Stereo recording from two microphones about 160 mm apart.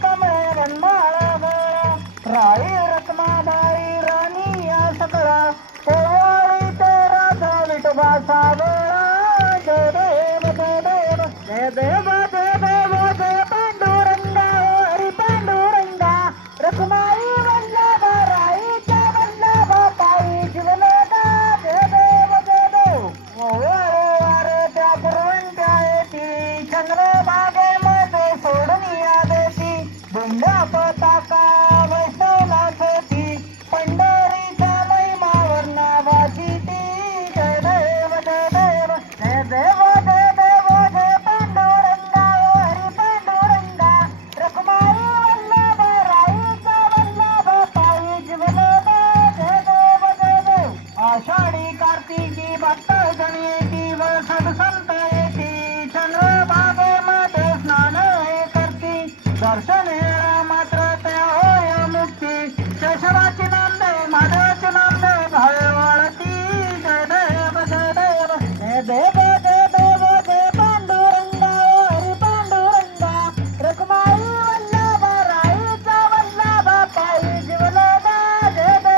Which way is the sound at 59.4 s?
35° right (ahead or behind).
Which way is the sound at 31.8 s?
30° right (ahead or behind).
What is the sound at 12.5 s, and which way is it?
Music, 50° right (ahead or behind).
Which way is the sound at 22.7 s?
55° right (ahead or behind).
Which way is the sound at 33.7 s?
55° right (ahead or behind).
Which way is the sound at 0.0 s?
40° right (ahead or behind).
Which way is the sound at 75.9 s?
30° right (ahead or behind).